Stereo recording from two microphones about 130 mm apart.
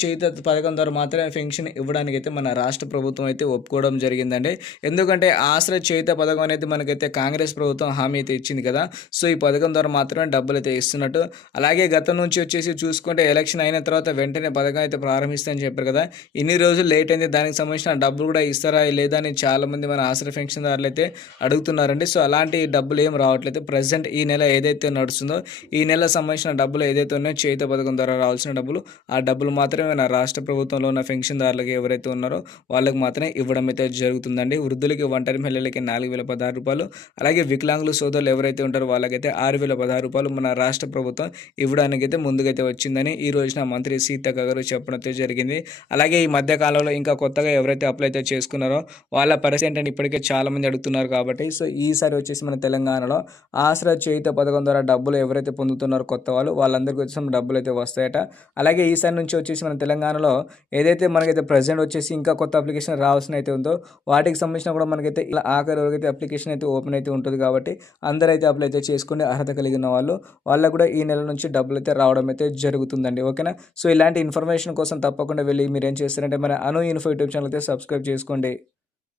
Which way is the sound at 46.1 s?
5° left (ahead or behind).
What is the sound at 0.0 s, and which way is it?
A man's voice, 50° left (ahead or behind).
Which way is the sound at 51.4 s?
25° left (ahead or behind).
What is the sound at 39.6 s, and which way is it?
Speech, 30° left (ahead or behind).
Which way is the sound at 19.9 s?
35° left (ahead or behind).